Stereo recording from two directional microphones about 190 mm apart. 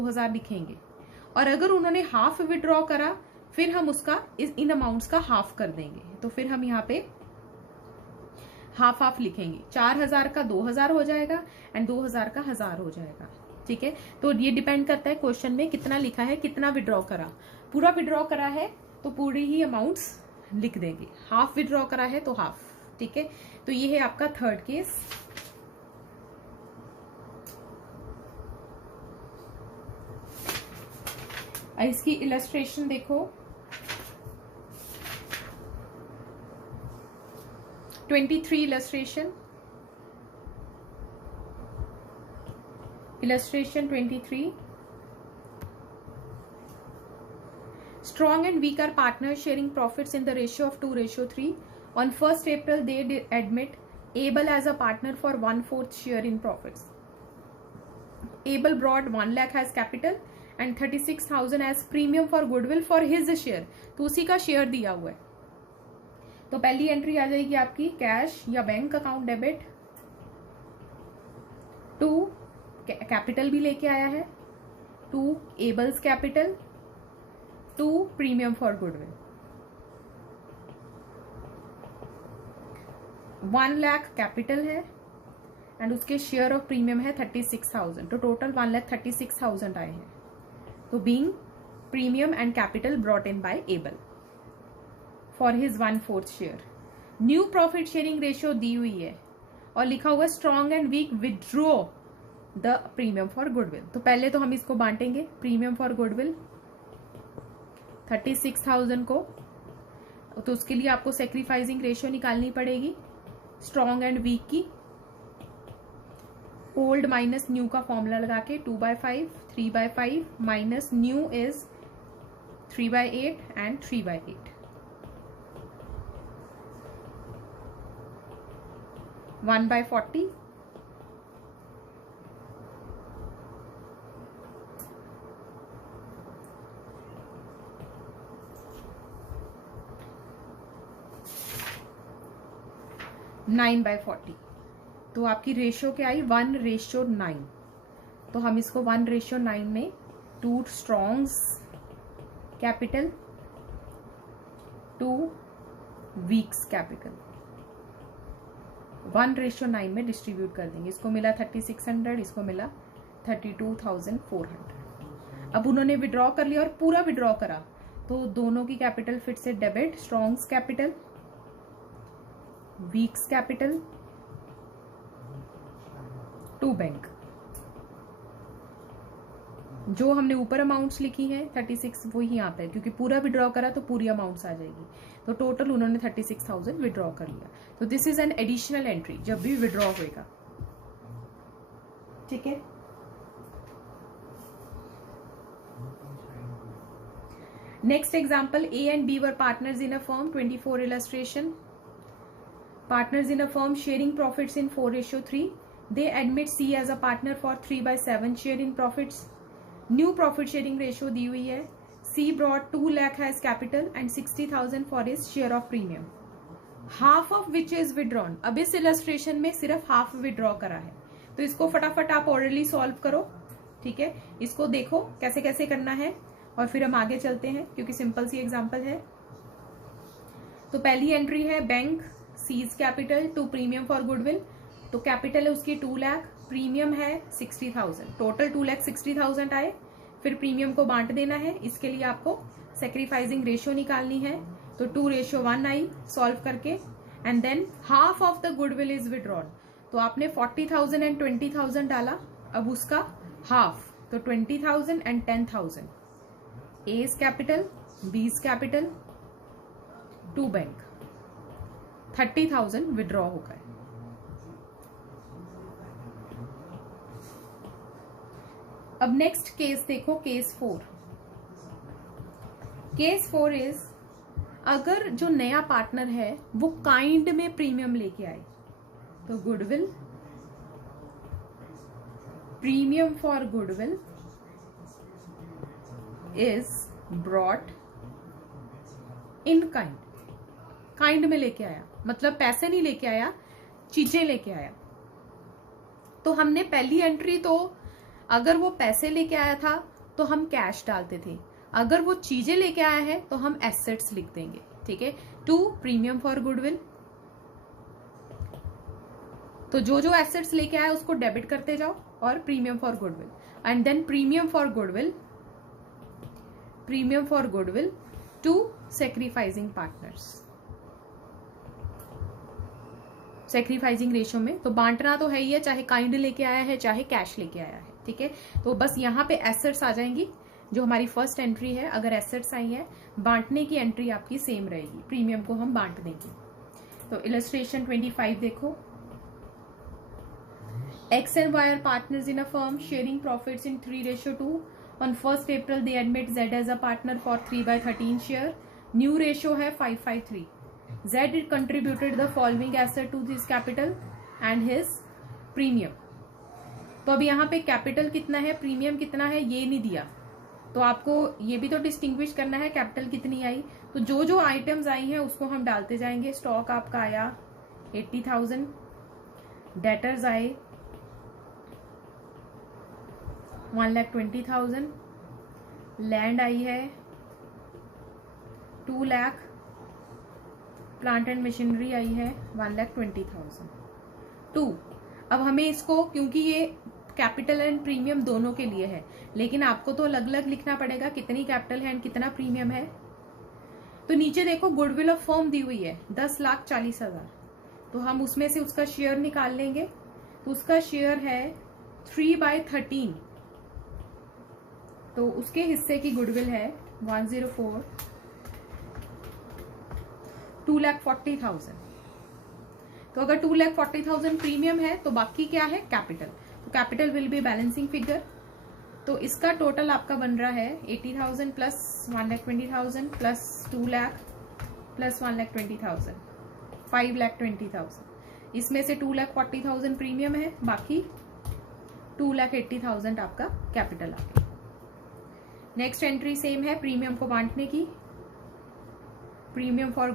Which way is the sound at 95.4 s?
50° right (ahead or behind).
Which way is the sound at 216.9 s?
55° right (ahead or behind).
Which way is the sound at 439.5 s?
55° right (ahead or behind).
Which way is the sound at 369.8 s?
55° right (ahead or behind).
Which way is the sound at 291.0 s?
55° right (ahead or behind).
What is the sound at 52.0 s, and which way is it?
A woman's voice, 50° right (ahead or behind).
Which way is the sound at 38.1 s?
55° right (ahead or behind).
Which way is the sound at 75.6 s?
50° right (ahead or behind).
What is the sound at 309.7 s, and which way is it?
A woman's voice, 55° right (ahead or behind).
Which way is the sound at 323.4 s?
55° right (ahead or behind).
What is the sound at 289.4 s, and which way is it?
A woman's voice, 55° right (ahead or behind).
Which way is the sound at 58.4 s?
55° right (ahead or behind).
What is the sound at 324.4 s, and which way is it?
A woman's voice, 60° right (ahead or behind).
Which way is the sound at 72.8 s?
50° right (ahead or behind).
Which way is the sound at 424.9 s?
55° right (ahead or behind).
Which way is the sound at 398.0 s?
55° right (ahead or behind).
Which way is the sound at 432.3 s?
55° right (ahead or behind).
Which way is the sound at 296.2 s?
55° right (ahead or behind).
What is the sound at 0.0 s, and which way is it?
A woman's voice, 50° right (ahead or behind).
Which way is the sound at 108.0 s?
55° right (ahead or behind).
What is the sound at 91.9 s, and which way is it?
A woman's voice, 55° right (ahead or behind).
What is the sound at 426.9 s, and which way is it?
Speech, 55° right (ahead or behind).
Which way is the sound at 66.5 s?
50° right (ahead or behind).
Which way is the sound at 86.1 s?
50° right (ahead or behind).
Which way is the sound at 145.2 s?
50° right (ahead or behind).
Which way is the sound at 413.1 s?
55° right (ahead or behind).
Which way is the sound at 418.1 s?
50° right (ahead or behind).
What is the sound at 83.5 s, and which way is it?
A woman's voice, 50° right (ahead or behind).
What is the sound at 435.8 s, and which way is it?
Speech, 55° right (ahead or behind).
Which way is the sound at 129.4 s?
55° right (ahead or behind).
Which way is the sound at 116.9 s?
55° right (ahead or behind).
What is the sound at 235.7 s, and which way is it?
A woman's voice, 55° right (ahead or behind).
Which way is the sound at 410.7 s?
55° right (ahead or behind).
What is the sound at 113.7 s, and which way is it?
A woman's voice, 55° right (ahead or behind).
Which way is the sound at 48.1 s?
55° right (ahead or behind).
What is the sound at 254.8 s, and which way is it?
A woman's voice, 55° right (ahead or behind).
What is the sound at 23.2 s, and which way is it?
A woman's voice, 55° right (ahead or behind).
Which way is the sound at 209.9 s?
55° right (ahead or behind).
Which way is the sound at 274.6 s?
55° right (ahead or behind).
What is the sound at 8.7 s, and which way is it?
A woman's voice, 50° right (ahead or behind).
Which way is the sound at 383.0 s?
55° right (ahead or behind).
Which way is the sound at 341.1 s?
50° right (ahead or behind).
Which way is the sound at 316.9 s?
60° right (ahead or behind).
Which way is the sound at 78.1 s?
50° right (ahead or behind).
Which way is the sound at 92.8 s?
55° right (ahead or behind).